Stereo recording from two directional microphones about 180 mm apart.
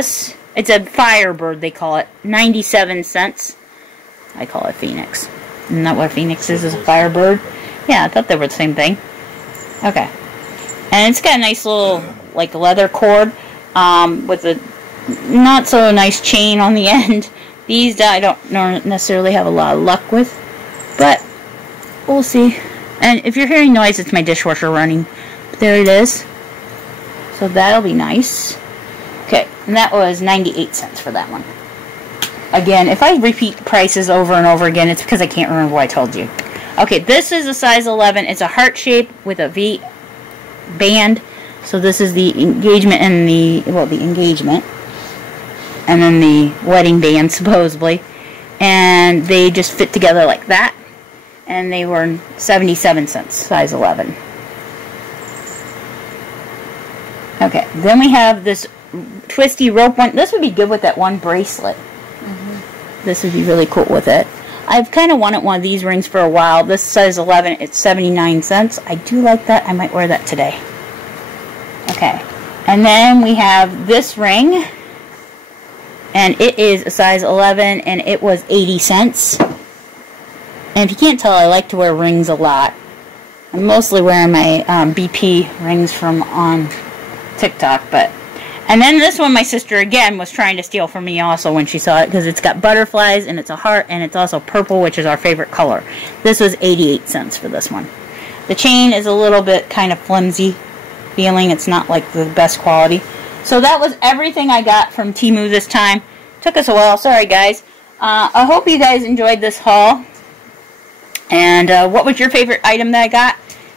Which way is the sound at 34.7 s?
10° right (ahead or behind).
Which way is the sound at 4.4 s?
10° right (ahead or behind).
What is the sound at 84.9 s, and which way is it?
Speech, centre (ahead or behind).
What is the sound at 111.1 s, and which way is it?
Speech, 5° left (ahead or behind).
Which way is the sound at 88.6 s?
Centre (ahead or behind).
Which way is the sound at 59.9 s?
5° left (ahead or behind).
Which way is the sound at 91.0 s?
5° right (ahead or behind).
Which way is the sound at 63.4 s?
15° right (ahead or behind).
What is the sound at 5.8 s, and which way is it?
A woman's voice, centre (ahead or behind).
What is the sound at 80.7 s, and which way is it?
Speech, 25° right (ahead or behind).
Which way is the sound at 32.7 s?
15° left (ahead or behind).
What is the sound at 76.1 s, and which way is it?
Speech, centre (ahead or behind).